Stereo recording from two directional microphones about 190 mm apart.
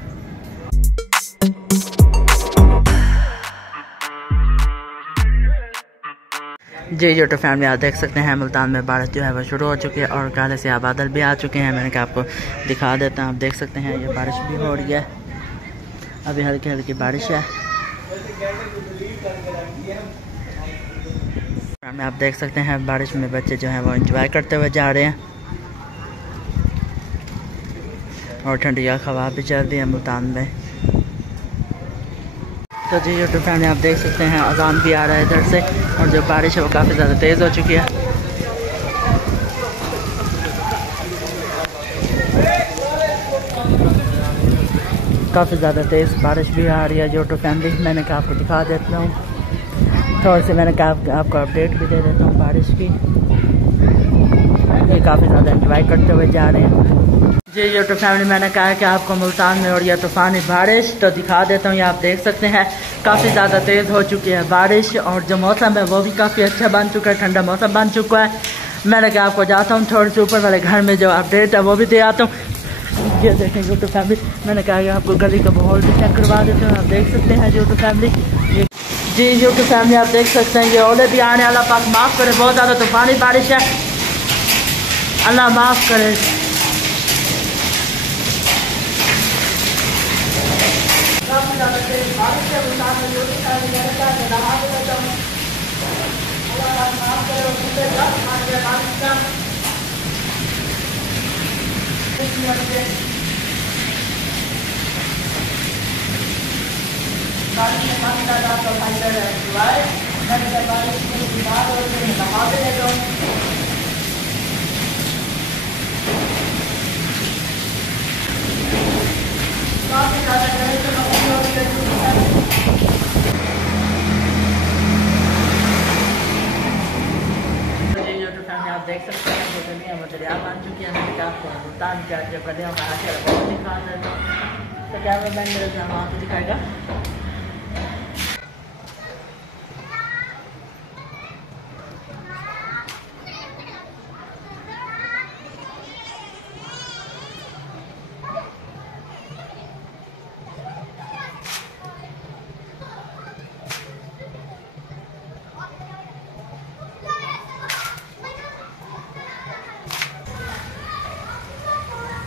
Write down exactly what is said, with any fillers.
जी YouTube family, आप देख सकते हैं मुल्तान में बारिश जो है वो शुरू हो चुकी है और काले से बादल भी आ चुके हैं। मैंने कहा आपको दिखा देता हूँ। आप देख सकते हैं ये बारिश भी हो रही है, अभी हल्की हल्की बारिश है। आप देख सकते हैं बारिश में बच्चे जो हैं वो एंजॉय करते हुए जा रहे हैं और ठंडी हवा भी चल रही है मुल्तान में। तो जी यूट्यूब फैमिली, आप देख सकते हैं अजान भी आ रहा है इधर से और जो बारिश है वो काफ़ी ज़्यादा तेज़ हो चुकी है। काफ़ी ज़्यादा तेज़ बारिश भी आ रही है यूट्यूब फैमिली। मैंने कहा आपको दिखा देता हूँ थोड़ी सी, मैंने कहा आपको अपडेट भी दे देता हूँ बारिश की। ये काफ़ी ज़्यादा एंजॉय करते हुए जा रहे हैं। जी यूट्यूब फैमिली, मैंने कहा कि आपको मुल्तान में और यह तूफ़ानी बारिश तो दिखा देता हूँ। ये आप देख सकते हैं काफ़ी ज़्यादा तेज़ हो चुकी है बारिश और जो मौसम है वो भी काफ़ी अच्छा बन चुका है, ठंडा मौसम बन चुका है। मैंने कहा आपको जाता हूँ थोड़ी सी ऊपर वाले घर में जो अपडेट है वो भी दे आता हूँ। ये देखें यूट्यूब फैमिली, मैंने कहा कि आपको गली का माहौल भी चेक करवा देते हैं। आप देख सकते हैं यूट्यूब फैमिली। जी यूट्यूब फैमिली, आप देख सकते हैं ये ओले भी आने वाला, पाक माफ़ करे, बहुत ज़्यादा तूफ़ानी बारिश है, अल्लाह माफ़ करे। काफ़ी ज़्यादा तेज़ बारिश है मुल्तान में यूट्यूब फैमिली। मैंने कहा कि नहा भी लेता हूँ, अल्लाह माफ़ करे। और मुझे दस मार दिया बारिश का। बारिश में काफ़ी ज़्यादा आपका भाई कर रहा है। मैंने कहा बारिश में बात और नहा भी लेता हूँ। काफ़ी ज़्यादा आप देख सकते हैं जो गलियाँ वो दरिया बन चुकी है। मैंने कहा आपको मुल्तान क्या जो गलियाँ वहाँ के बहुत दिखा देता हूँ। तो कैमरा मैन मेरे यहाँ वहाँ को दिखाएगा।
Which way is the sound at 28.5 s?
25° left (ahead or behind).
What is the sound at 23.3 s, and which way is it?
Speech, 20° left (ahead or behind).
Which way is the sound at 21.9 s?
20° left (ahead or behind).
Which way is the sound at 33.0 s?
20° right (ahead or behind).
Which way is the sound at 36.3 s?
10° right (ahead or behind).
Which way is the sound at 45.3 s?
15° left (ahead or behind).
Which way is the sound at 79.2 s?
15° left (ahead or behind).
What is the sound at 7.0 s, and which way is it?
Speech, 15° left (ahead or behind).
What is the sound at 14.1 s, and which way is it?
Speech, 15° right (ahead or behind).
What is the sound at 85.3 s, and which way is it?
Speech, 5° left (ahead or behind).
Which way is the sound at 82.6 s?
Centre (ahead or behind).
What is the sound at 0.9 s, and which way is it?
Music, centre (ahead or behind).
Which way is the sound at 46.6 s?
10° left (ahead or behind).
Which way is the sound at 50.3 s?
15° left (ahead or behind).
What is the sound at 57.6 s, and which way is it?
Speech, 10° left (ahead or behind).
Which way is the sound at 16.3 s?
25° right (ahead or behind).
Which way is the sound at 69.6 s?
15° left (ahead or behind).